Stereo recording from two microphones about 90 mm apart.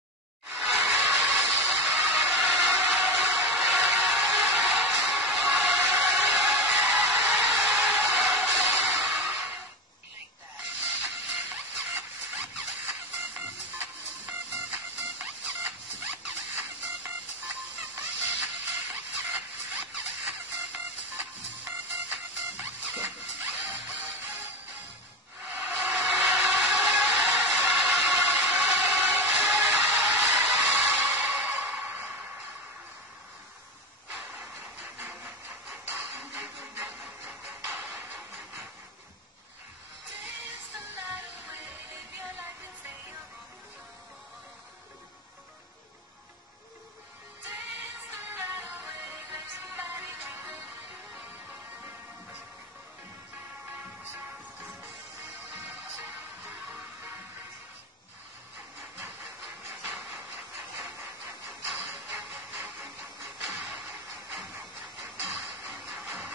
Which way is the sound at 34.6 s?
15° right (ahead or behind).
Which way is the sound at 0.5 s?
5° right (ahead or behind).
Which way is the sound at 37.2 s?
5° right (ahead or behind).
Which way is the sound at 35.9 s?
15° right (ahead or behind).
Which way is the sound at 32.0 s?
15° right (ahead or behind).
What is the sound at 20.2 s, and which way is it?
Shuffle, 10° right (ahead or behind).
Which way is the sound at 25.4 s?
5° right (ahead or behind).